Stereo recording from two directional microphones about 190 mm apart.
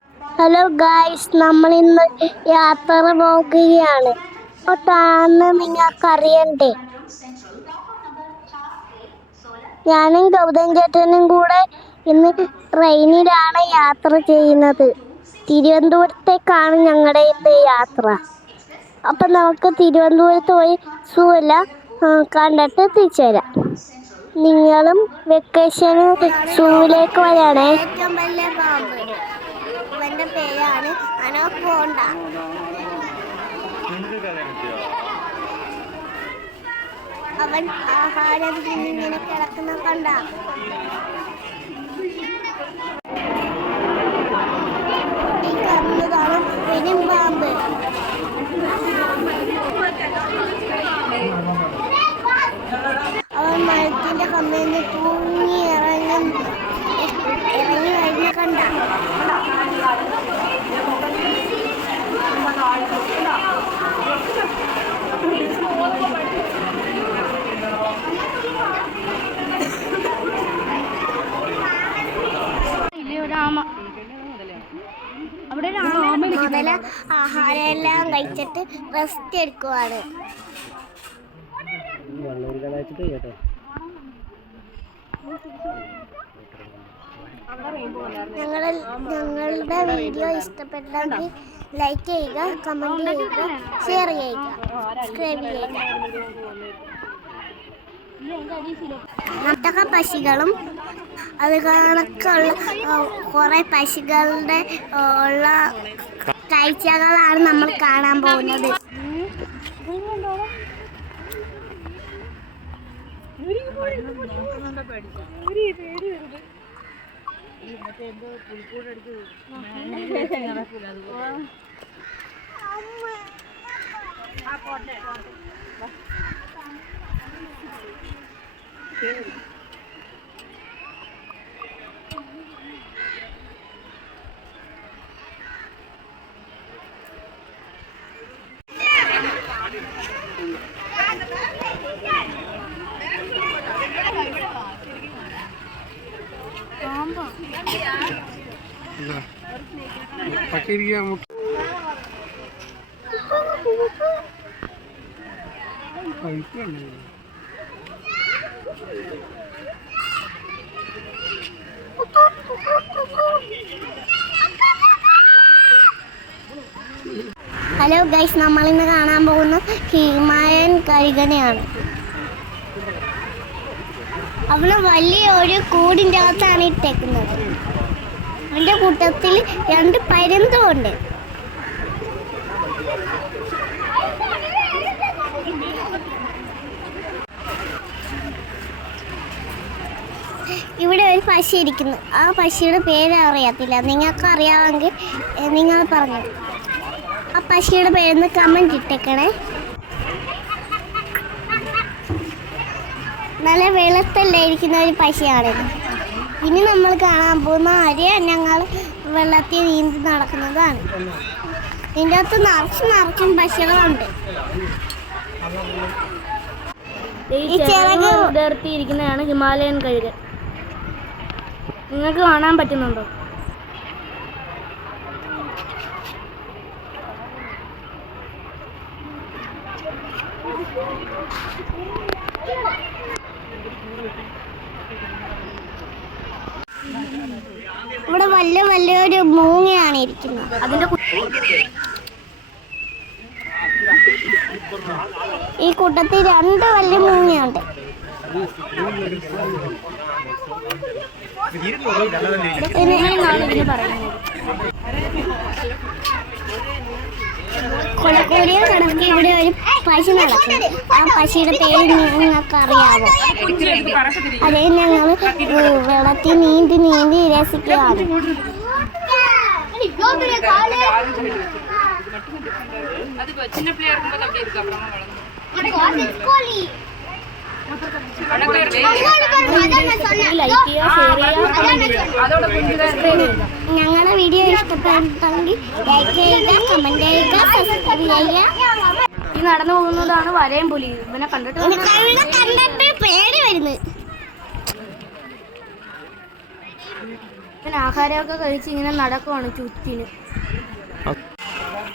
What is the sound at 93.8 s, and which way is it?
A child's voice, 20° right (ahead or behind).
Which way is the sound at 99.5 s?
50° right (ahead or behind).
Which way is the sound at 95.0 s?
20° right (ahead or behind).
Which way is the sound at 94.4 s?
35° right (ahead or behind).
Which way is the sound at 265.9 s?
45° right (ahead or behind).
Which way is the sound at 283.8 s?
45° right (ahead or behind).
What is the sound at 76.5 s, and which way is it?
A woman's voice, 40° right (ahead or behind).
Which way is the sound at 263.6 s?
65° left (ahead or behind).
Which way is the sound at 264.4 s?
40° right (ahead or behind).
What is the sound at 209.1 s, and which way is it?
A child's voice, 45° right (ahead or behind).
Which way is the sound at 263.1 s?
50° left (ahead or behind).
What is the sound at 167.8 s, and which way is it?
A woman's voice, 50° right (ahead or behind).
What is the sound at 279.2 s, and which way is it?
Children playing, 30° left (ahead or behind).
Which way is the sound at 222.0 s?
5° right (ahead or behind).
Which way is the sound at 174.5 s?
40° right (ahead or behind).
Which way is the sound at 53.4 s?
30° right (ahead or behind).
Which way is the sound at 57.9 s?
40° right (ahead or behind).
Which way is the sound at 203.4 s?
45° right (ahead or behind).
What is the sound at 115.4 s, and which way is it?
Speech, 35° right (ahead or behind).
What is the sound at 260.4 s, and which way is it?
A child's voice, 35° left (ahead or behind).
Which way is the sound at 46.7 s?
30° right (ahead or behind).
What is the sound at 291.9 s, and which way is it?
A child's voice, 35° right (ahead or behind).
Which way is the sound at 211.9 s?
40° right (ahead or behind).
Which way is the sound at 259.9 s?
45° right (ahead or behind).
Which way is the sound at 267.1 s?
40° right (ahead or behind).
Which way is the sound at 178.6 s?
45° right (ahead or behind).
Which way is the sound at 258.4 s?
45° right (ahead or behind).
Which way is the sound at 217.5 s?
35° right (ahead or behind).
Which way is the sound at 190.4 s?
45° right (ahead or behind).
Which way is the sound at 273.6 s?
50° left (ahead or behind).